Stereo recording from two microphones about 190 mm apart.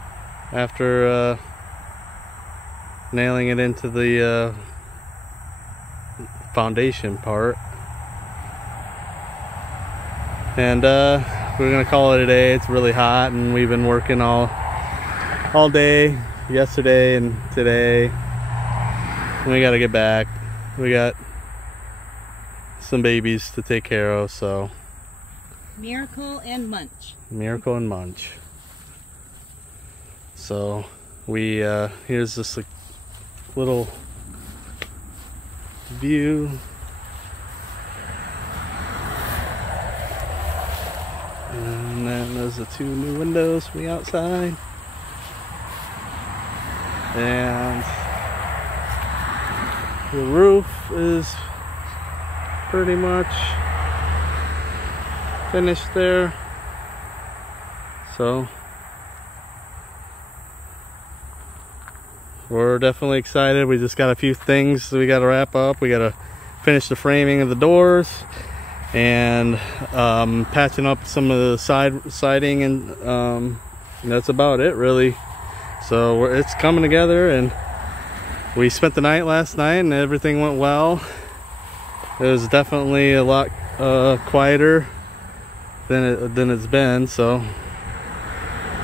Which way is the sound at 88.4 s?
70° right (ahead or behind).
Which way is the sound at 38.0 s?
60° right (ahead or behind).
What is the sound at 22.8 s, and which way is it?
Speech, 5° left (ahead or behind).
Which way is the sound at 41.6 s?
Centre (ahead or behind).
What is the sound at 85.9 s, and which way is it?
Speech, centre (ahead or behind).